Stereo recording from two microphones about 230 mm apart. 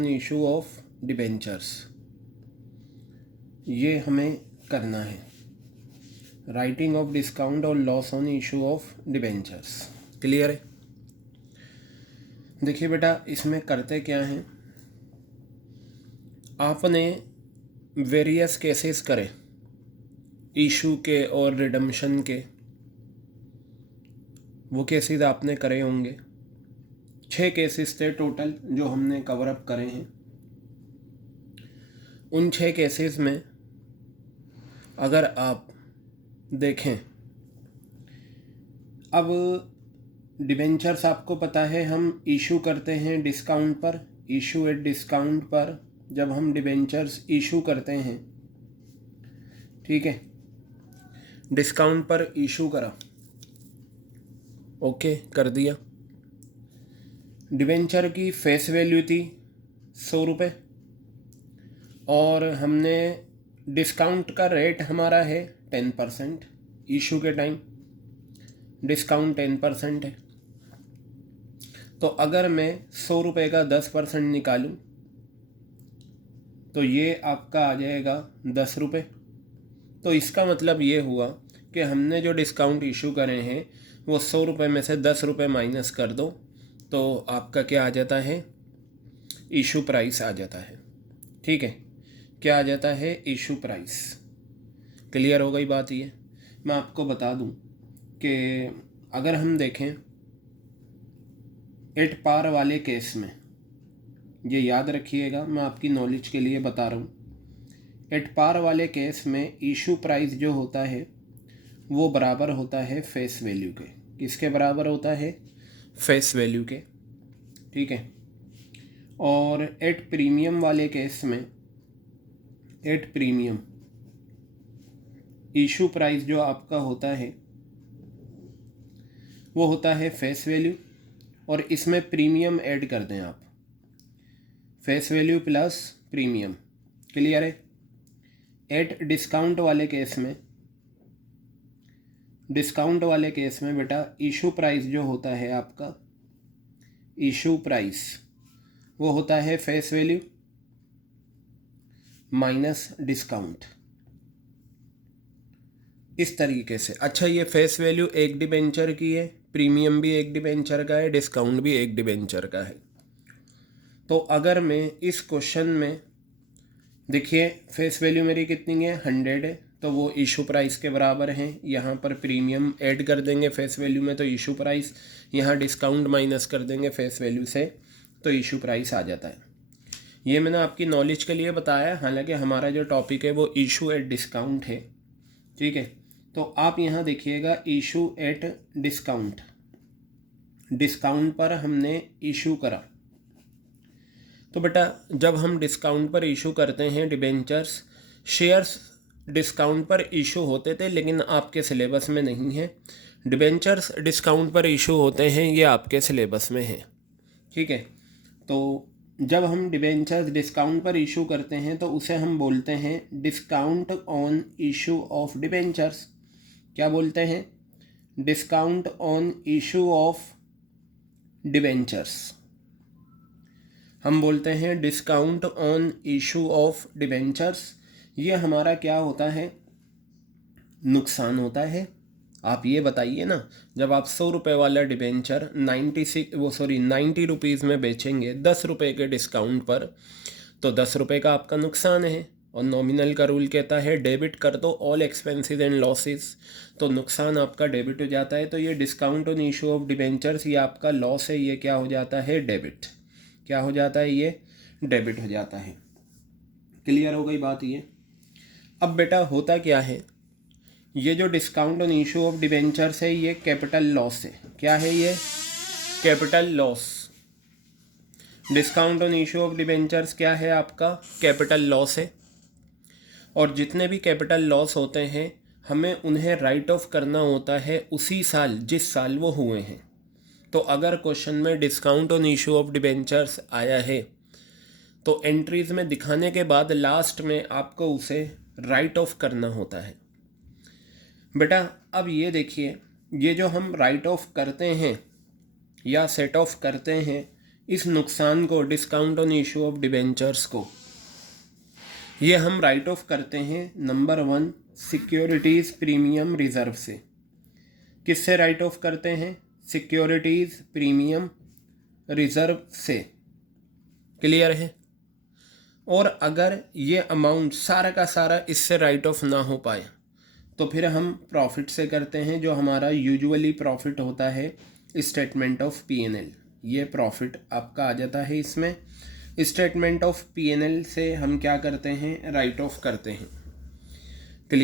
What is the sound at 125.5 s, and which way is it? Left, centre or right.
Speech, right.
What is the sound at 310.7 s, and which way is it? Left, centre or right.
Speech, right.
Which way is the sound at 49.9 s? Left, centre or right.
Right.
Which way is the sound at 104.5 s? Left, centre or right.
Right.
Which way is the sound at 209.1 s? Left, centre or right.
Right.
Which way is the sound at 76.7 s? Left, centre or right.
Right.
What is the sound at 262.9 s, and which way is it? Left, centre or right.
Speech, right.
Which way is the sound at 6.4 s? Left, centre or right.
Right.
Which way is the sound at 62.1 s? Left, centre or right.
Right.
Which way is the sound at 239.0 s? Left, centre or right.
Right.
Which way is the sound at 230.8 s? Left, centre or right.
Right.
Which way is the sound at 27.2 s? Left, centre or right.
Right.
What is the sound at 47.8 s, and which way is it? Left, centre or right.
Speech, right.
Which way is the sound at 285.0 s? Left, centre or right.
Right.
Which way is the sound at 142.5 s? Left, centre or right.
Right.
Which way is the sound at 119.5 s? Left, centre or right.
Right.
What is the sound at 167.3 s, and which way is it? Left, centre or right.
Speech, right.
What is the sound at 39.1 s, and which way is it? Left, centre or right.
Speech, right.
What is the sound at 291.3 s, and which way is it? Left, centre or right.
Speech, right.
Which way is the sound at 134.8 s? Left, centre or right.
Right.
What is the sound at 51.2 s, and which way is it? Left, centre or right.
Speech, right.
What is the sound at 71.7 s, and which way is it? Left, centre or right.
Speech, right.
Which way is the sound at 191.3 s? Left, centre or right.
Right.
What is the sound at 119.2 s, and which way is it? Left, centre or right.
Speech, right.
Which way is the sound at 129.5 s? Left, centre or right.
Right.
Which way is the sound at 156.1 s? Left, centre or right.
Right.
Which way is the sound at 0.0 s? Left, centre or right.
Right.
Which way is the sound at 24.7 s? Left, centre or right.
Right.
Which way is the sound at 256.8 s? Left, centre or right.
Right.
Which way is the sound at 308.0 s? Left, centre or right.
Right.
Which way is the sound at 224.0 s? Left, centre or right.
Right.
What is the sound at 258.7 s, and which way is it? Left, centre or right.
Speech, right.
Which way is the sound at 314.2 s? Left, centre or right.
Right.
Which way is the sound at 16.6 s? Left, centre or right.
Right.